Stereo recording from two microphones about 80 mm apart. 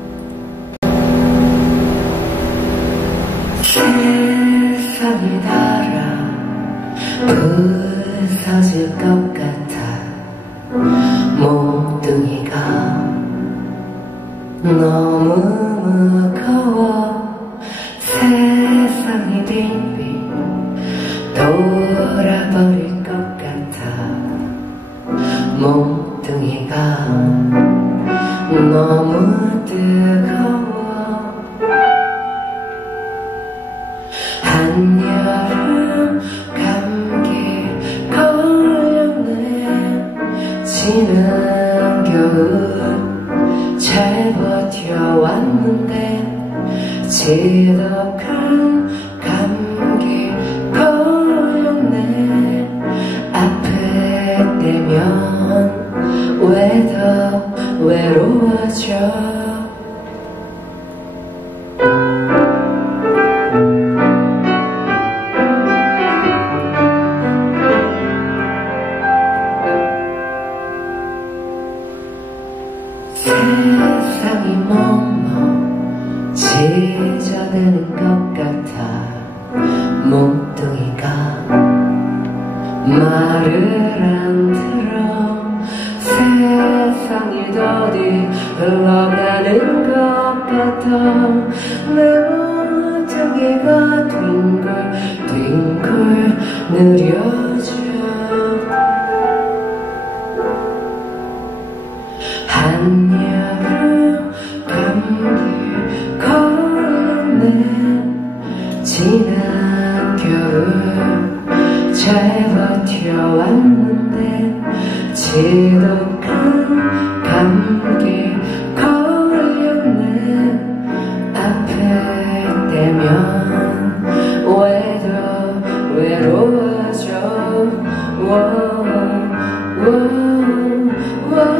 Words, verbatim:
세상이 달아 부서질 것 같아. 몽둥이가 너무 무거워. 세상이 빙빙 돌아버릴 것 같아. 몽둥이가 너무 뜨거워. 한여름 감기 걸렸네. 지난 겨울 잘 버텨왔는데 지독한 감기 걸렸네. 아플 때면 왜 더 외로워져. 세상이 멍멍 지저대는 것 같아. 몽둥이가 말을 안 들어. 세상이 더디 흘러가는 것 같아. 내 몽둥이가 뒹굴뒹굴 느려져. 한여름 감기 걸렸네. 지난 겨울 잘 버텨왔는데 지독한 감기 걸렸네. 아플 때면 왜 더 외로워져.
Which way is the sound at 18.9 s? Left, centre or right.
Right.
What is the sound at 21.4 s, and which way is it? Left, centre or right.
Music, right.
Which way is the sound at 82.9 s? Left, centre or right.
Right.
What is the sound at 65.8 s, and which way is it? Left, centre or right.
Music, right.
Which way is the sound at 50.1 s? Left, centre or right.
Right.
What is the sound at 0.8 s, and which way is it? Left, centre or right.
Vehicle, left.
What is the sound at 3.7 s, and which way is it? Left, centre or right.
Music, right.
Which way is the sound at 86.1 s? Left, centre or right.
Right.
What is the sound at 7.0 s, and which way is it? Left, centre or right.
Music, centre.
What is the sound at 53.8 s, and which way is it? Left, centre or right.
Music, centre.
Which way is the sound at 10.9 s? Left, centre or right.
Right.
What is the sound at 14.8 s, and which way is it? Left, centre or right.
Music, right.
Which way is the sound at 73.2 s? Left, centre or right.
Right.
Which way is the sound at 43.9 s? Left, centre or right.
Right.